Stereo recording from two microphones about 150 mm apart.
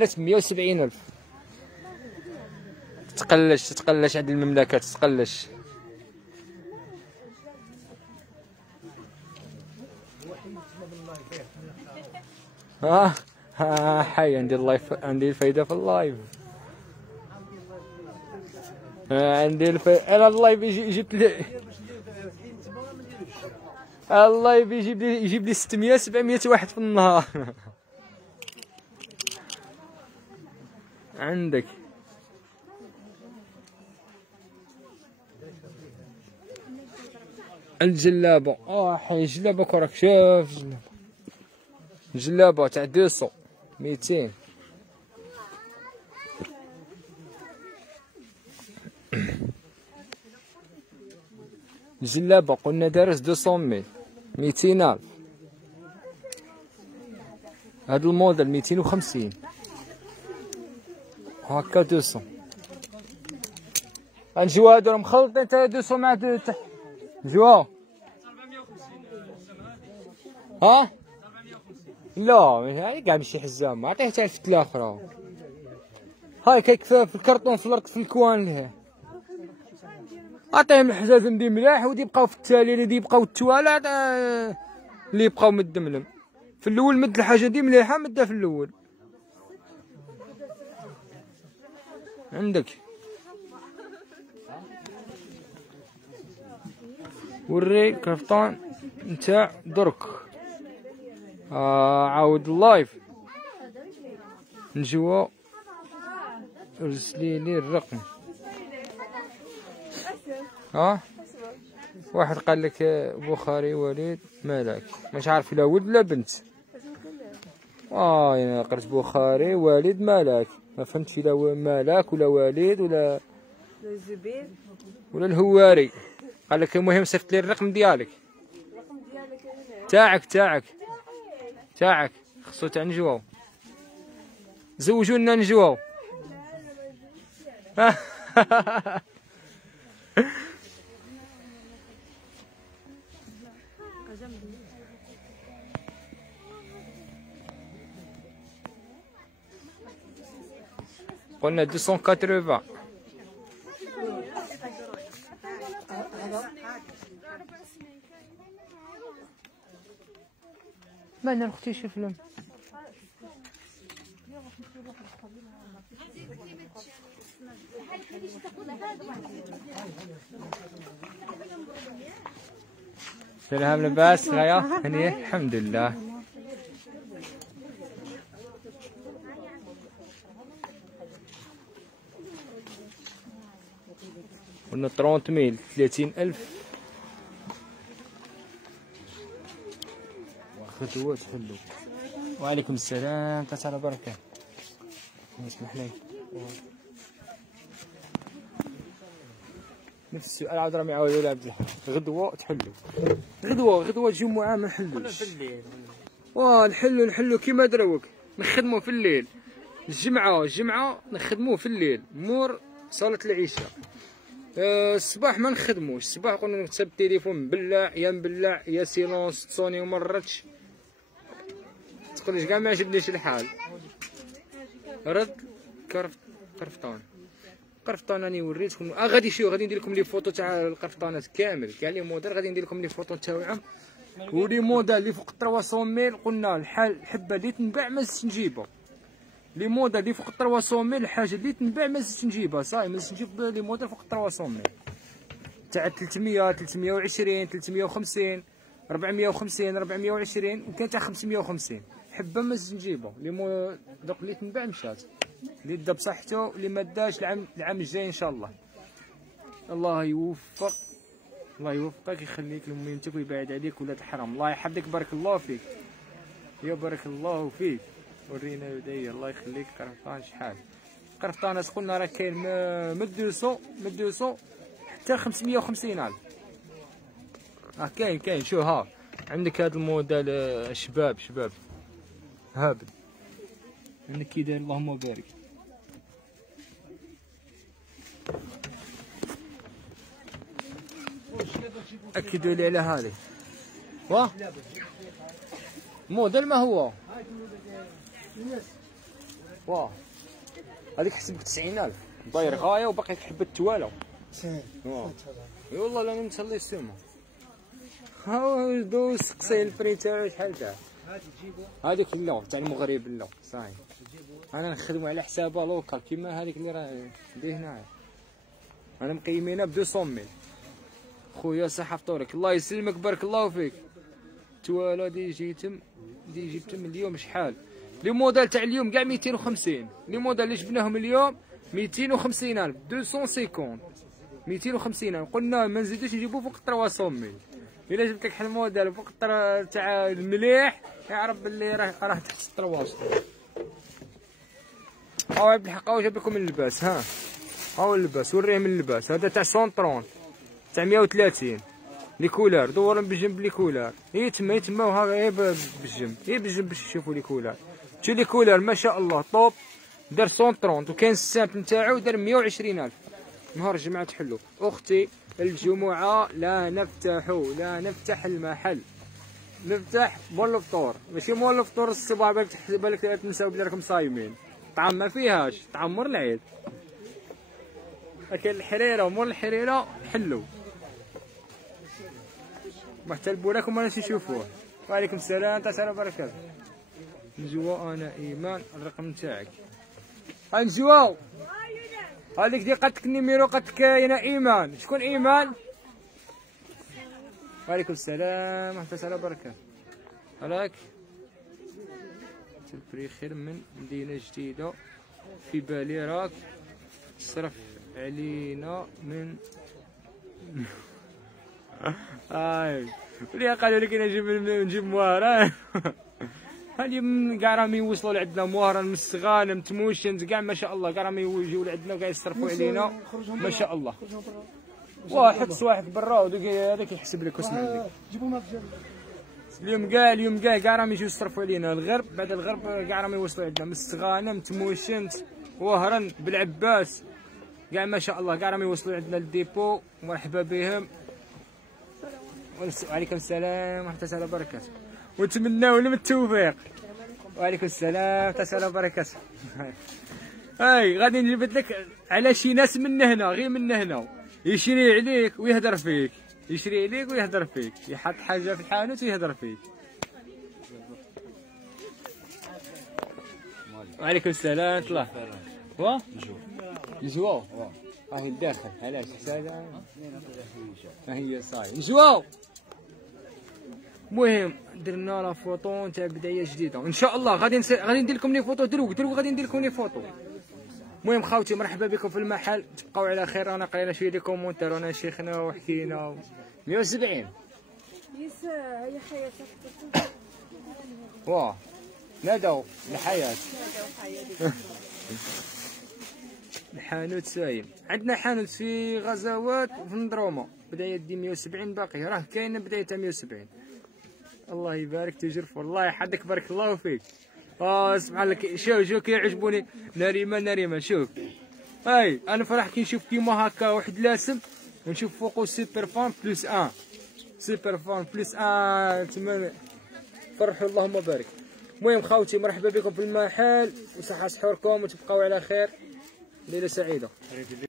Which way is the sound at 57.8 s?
5° right (ahead or behind).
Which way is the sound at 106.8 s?
10° left (ahead or behind).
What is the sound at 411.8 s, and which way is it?
A man's voice, 10° right (ahead or behind).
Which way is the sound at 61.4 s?
15° right (ahead or behind).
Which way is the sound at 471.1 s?
30° right (ahead or behind).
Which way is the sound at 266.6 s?
15° right (ahead or behind).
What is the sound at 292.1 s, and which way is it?
Speech, 15° right (ahead or behind).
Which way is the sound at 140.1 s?
15° right (ahead or behind).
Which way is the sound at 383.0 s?
15° right (ahead or behind).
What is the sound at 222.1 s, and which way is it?
Speech, 20° right (ahead or behind).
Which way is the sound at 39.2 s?
45° right (ahead or behind).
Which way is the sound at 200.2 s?
20° right (ahead or behind).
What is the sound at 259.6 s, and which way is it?
Speech, 10° right (ahead or behind).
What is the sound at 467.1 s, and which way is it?
A man's voice, 30° right (ahead or behind).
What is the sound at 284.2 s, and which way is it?
Speech, 55° right (ahead or behind).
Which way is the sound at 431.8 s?
15° right (ahead or behind).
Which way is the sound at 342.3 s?
40° right (ahead or behind).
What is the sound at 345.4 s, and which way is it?
Speech, 15° right (ahead or behind).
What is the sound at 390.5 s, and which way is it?
Speech, 20° right (ahead or behind).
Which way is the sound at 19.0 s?
5° right (ahead or behind).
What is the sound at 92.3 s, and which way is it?
A man's voice, centre (ahead or behind).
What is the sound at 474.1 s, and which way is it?
A man's voice, 10° right (ahead or behind).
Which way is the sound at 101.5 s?
10° left (ahead or behind).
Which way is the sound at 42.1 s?
Centre (ahead or behind).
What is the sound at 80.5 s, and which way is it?
A woman's voice, 5° right (ahead or behind).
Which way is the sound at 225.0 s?
10° right (ahead or behind).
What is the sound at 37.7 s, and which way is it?
A man's voice, 90° right.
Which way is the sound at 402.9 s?
Centre (ahead or behind).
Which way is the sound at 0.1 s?
35° right (ahead or behind).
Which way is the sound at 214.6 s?
25° right (ahead or behind).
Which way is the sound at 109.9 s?
10° right (ahead or behind).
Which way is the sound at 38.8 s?
30° right (ahead or behind).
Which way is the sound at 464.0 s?
30° right (ahead or behind).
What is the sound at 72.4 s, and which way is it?
Speech, 50° right (ahead or behind).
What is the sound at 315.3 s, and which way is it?
Speech, 40° right (ahead or behind).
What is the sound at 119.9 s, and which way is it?
A man's voice, 15° right (ahead or behind).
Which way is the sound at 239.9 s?
15° right (ahead or behind).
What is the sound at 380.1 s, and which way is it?
Speech, 15° right (ahead or behind).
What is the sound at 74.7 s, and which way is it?
A man's voice, 30° right (ahead or behind).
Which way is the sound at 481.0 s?
15° right (ahead or behind).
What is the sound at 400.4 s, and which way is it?
Speech, centre (ahead or behind).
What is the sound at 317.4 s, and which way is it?
Speech, 20° right (ahead or behind).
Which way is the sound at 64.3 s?
25° right (ahead or behind).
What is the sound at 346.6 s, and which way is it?
Speech, 15° left (ahead or behind).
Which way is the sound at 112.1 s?
Centre (ahead or behind).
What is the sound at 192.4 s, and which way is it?
Speech, 30° right (ahead or behind).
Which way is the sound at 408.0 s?
5° right (ahead or behind).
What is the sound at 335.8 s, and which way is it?
Speech, 10° right (ahead or behind).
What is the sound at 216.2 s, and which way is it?
Speech, 20° right (ahead or behind).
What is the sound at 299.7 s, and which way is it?
Speech, 20° right (ahead or behind).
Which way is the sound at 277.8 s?
15° right (ahead or behind).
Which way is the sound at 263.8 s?
15° right (ahead or behind).